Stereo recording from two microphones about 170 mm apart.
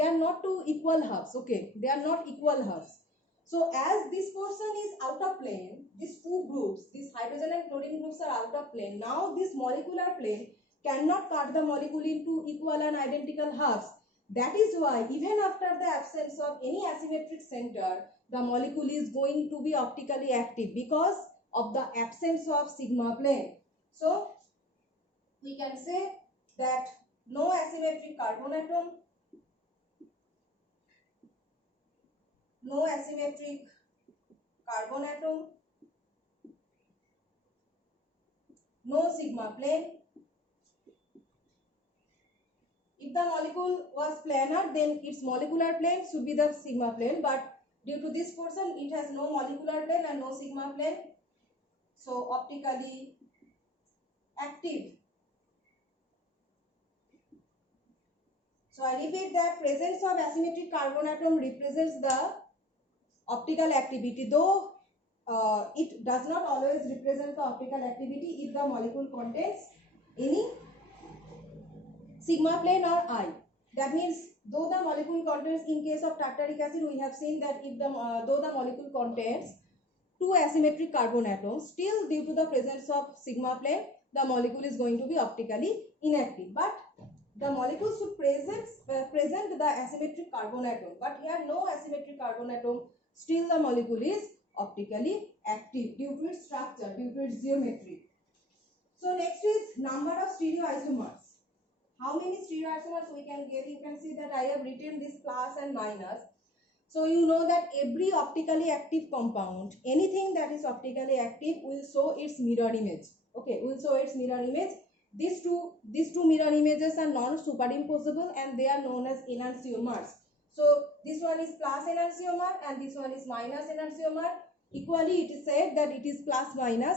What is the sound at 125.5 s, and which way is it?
A woman's voice, 45° left (ahead or behind).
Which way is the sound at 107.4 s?
50° left (ahead or behind).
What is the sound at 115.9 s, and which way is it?
A woman's voice, 45° left (ahead or behind).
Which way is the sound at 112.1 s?
40° left (ahead or behind).